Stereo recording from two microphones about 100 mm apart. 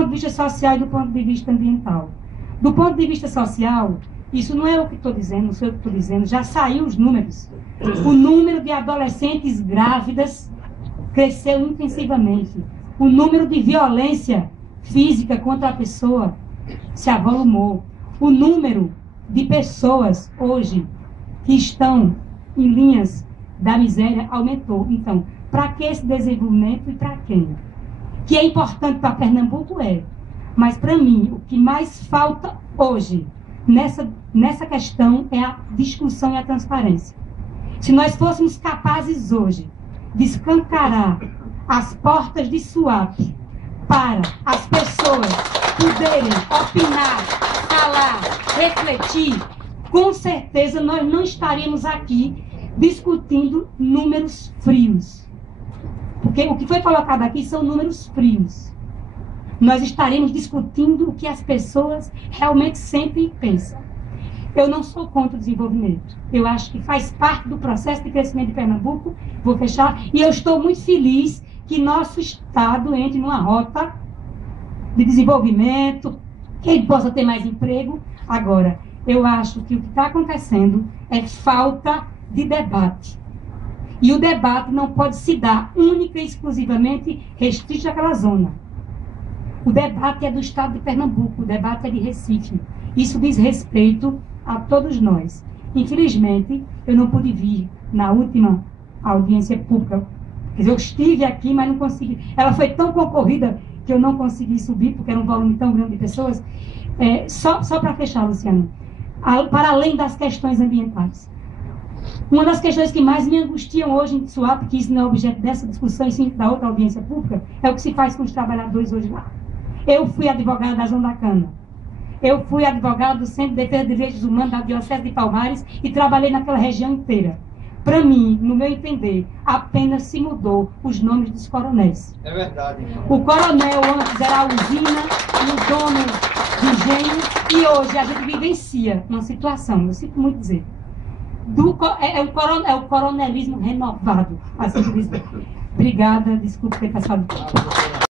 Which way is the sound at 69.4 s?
35° right (ahead or behind).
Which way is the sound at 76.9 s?
35° right (ahead or behind).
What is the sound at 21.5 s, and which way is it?
A woman's voice, 35° right (ahead or behind).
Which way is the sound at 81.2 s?
35° right (ahead or behind).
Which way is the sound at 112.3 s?
35° right (ahead or behind).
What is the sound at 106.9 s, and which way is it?
A woman's voice, 35° right (ahead or behind).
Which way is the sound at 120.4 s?
35° right (ahead or behind).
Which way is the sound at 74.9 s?
35° right (ahead or behind).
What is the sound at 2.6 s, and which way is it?
A woman's voice, 35° right (ahead or behind).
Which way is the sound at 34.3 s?
35° right (ahead or behind).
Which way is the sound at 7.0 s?
25° right (ahead or behind).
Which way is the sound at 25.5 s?
40° right (ahead or behind).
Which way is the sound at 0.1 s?
35° right (ahead or behind).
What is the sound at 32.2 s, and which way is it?
A woman's voice, 35° right (ahead or behind).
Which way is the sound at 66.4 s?
40° right (ahead or behind).